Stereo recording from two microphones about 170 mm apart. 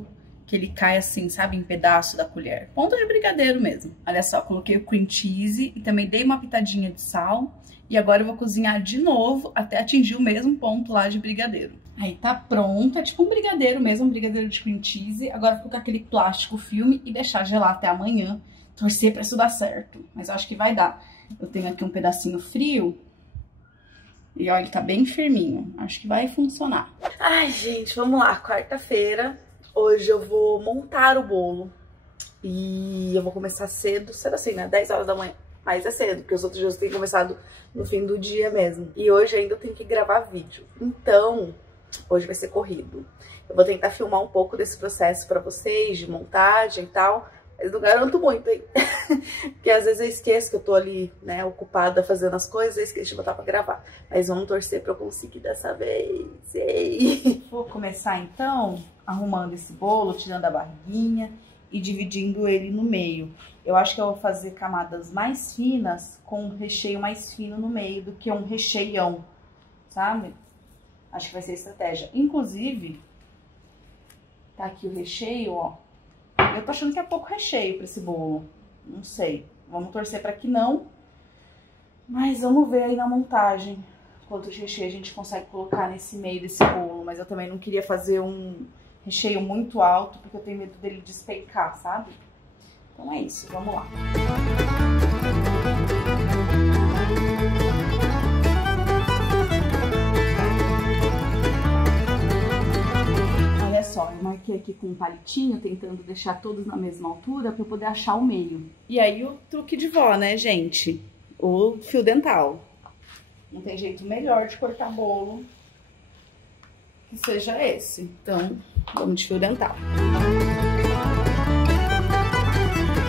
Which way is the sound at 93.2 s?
Centre (ahead or behind).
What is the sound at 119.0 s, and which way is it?
Speech, 35° left (ahead or behind).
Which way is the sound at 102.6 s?
Centre (ahead or behind).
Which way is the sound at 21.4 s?
15° right (ahead or behind).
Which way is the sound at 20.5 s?
25° right (ahead or behind).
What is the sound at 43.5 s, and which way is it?
Speech, 10° right (ahead or behind).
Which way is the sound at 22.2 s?
25° right (ahead or behind).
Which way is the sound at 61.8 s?
30° left (ahead or behind).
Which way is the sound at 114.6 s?
50° left (ahead or behind).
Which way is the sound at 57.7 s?
15° left (ahead or behind).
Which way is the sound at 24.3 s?
50° right (ahead or behind).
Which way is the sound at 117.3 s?
50° left (ahead or behind).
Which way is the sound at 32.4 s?
10° left (ahead or behind).